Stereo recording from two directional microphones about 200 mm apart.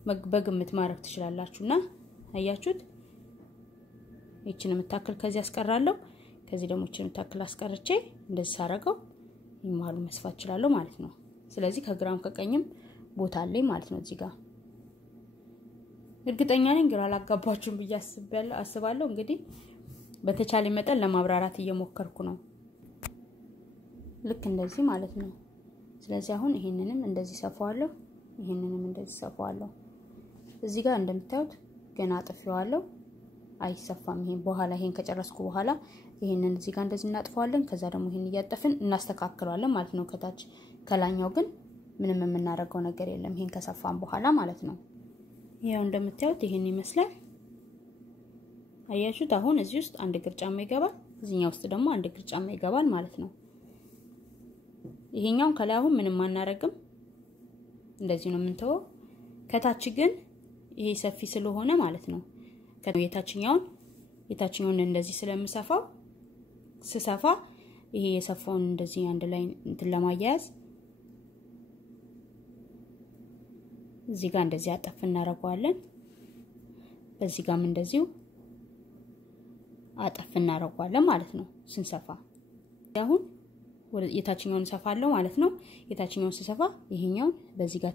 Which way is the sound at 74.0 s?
30° left (ahead or behind).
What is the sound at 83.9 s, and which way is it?
Speech, 30° left (ahead or behind).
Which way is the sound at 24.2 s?
15° left (ahead or behind).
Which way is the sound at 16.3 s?
30° left (ahead or behind).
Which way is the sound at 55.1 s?
25° left (ahead or behind).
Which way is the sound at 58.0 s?
30° left (ahead or behind).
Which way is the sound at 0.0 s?
30° left (ahead or behind).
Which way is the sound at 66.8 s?
30° left (ahead or behind).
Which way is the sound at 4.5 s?
25° left (ahead or behind).